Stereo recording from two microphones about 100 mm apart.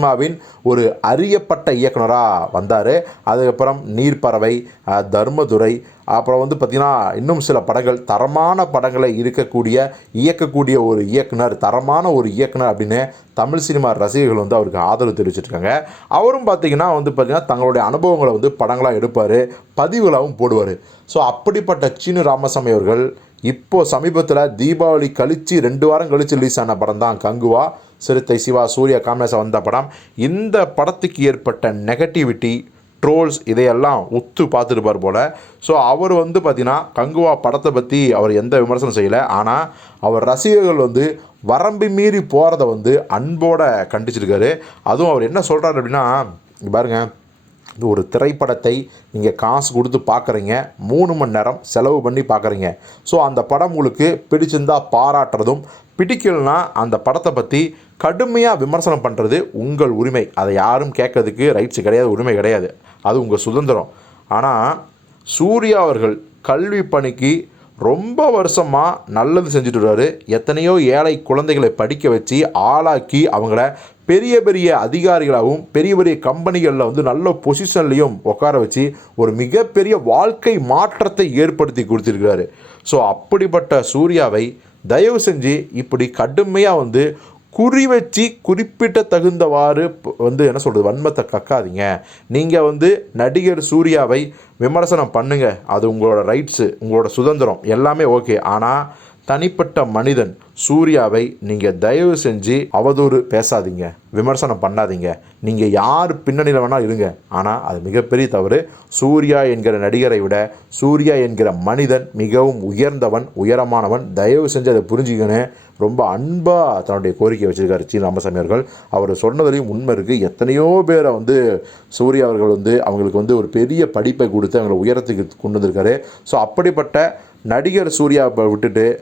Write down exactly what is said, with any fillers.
சினிமாவின் ஒரு அறியப்பட்ட இயக்குனராக வந்தார். அதுக்கப்புறம் நீர்ப்பறவை, தர்மதுரை, அப்புறம் வந்து பார்த்திங்கன்னா இன்னும் சில படங்கள், தரமான படங்களை இருக்கக்கூடிய இயக்கக்கூடிய ஒரு இயக்குனர், தரமான ஒரு இயக்குனர் அப்படின்னு தமிழ் சினிமா ரசிகர்கள் வந்து அவருக்கு ஆதரவு தெரிவிச்சிட்ருக்காங்க. அவரும் பார்த்திங்கன்னா வந்து பார்த்திங்கன்னா தங்களுடைய அனுபவங்களை வந்து படங்களாக எடுப்பார், பதிவுகளாகவும் போடுவார். ஸோ அப்படிப்பட்ட சீனு ராமசாமி அவர்கள் இப்போது சமீபத்தில் தீபாவளி கழித்து ரெண்டு வாரம் கழித்து ரிலீஸ் ஆன படம் தான் கங்குவா. சிறுத்தை சிவா, சூர்யா காம்பினேஷன் வந்த படம். இந்த படத்துக்கு ஏற்பட்ட நெகட்டிவிட்டி, ட்ரோல்ஸ் இதையெல்லாம் ஒத்து பார்த்துருப்பார் போல். ஸோ அவர் வந்து பார்த்திங்கன்னா கங்குவா படத்தை பற்றி அவர் எந்த விமர்சனம் செய்யலை. ஆனால் அவர் ரசிகர்கள் வந்து வரம்பு மீறி போகிறத வந்து அன்போடு கண்டிச்சிருக்காரு. அதுவும் அவர் என்ன சொல்கிறார் அப்படின்னா, பாருங்கள், இது ஒரு திரைப்படத்தை நீங்கள் காசு கொடுத்து பார்க்குறீங்க, மூணு மணி நேரம் செலவு பண்ணி பார்க்குறீங்க. ஸோ அந்த படம் உங்களுக்கு பிடிச்சிருந்தால் பாராட்டுறதும், பிடிக்கலனா அந்த படத்தை பற்றி கடுமையாக விமர்சனம் பண்ணுறது உங்கள் உரிமை. அதை யாரும் கேட்கறதுக்கு ரைட்ஸ் கிடையாது, உரிமை கிடையாது, அது உங்கள் சுதந்திரம். ஆனால் சூர்யா அவர்கள் கல்வி பணிக்கு ரொம்ப வருஷமாக நல்லது செஞ்சுட்டு வர்றாரு. எத்தனையோ ஏழை குழந்தைகளை படிக்க வச்சு ஆளாக்கி அவங்கள பெரிய பெரிய அதிகாரிகளாகவும் பெரிய பெரிய கம்பெனிகளில் வந்து நல்ல பொசிஷன்லேயும் உட்கார வச்சு ஒரு மிகப்பெரிய வாழ்க்கை மாற்றத்தை ஏற்படுத்தி கொடுத்துருக்கிறாரு. ஸோ அப்படிப்பட்ட சூர்யாவை தயவு செஞ்சு இப்படி கடுமையாக வந்து குறி வச்சு குறிப்பிட்ட தகுந்தவாறு வந்து என்ன சொல்கிறது வன்மத்தை கக்காதீங்க. நீங்கள் வந்து நடிகர் சூர்யாவை விமர்சனம் பண்ணுங்கள், அது உங்களோட ரைட்ஸு, உங்களோட சுதந்திரம், எல்லாமே ஓகே. ஆனால் தனிப்பட்ட மனிதன் சூர்யாவை நீங்கள் தயவு செஞ்சு அவதூறு பேசாதீங்க, விமர்சனம் பண்ணாதீங்க. நீங்கள் யார் பின்னணியில் வேணால் இருங்க, ஆனால் அது மிகப்பெரிய தவறு. சூர்யா என்கிற நடிகரை விட சூர்யா என்கிற மனிதன் மிகவும் உயர்ந்தவன், உயரமானவன். தயவு செஞ்சு அதை புரிஞ்சுக்கணும். ரொம்ப அன்பாக தன்னுடைய கோரிக்கை வச்சுருக்காரு சீனு ராமசாமி அவர்கள். அவர் சொன்னதுலேயும் உண்மை இருக்குது. எத்தனையோ பேரை வந்து சூர்யா அவர்கள் வந்து அவங்களுக்கு வந்து ஒரு பெரிய படிப்பை கொடுத்து அவங்களை உயரத்துக்கு கொண்டு வந்திருக்காரு. ஸோ அப்படிப்பட்ட நடிகர் சூர்யாவை விட்டுட்டு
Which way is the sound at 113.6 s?
40° right (ahead or behind).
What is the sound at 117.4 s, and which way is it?
Speech, 20° right (ahead or behind).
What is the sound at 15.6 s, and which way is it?
Speech, 10° right (ahead or behind).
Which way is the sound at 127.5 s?
25° right (ahead or behind).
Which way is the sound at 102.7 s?
30° right (ahead or behind).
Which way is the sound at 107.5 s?
25° right (ahead or behind).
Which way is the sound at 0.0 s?
45° right (ahead or behind).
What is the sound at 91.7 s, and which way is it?
Speech, 5° right (ahead or behind).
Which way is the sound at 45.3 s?
25° left (ahead or behind).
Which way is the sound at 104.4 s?
30° right (ahead or behind).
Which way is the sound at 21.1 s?
50° right (ahead or behind).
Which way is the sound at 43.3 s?
15° left (ahead or behind).